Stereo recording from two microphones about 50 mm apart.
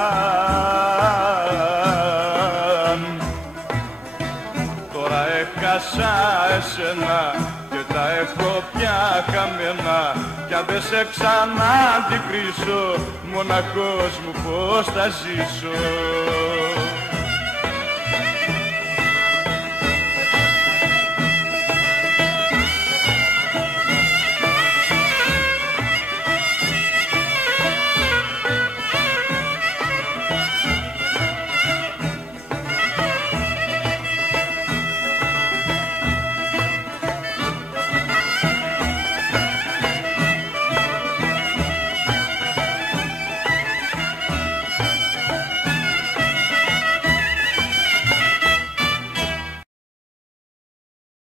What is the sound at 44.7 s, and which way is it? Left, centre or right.
Music, centre.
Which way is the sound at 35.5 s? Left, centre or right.
Centre.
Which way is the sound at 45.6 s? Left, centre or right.
Centre.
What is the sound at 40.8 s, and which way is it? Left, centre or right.
Music, right.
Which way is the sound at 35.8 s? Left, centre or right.
Right.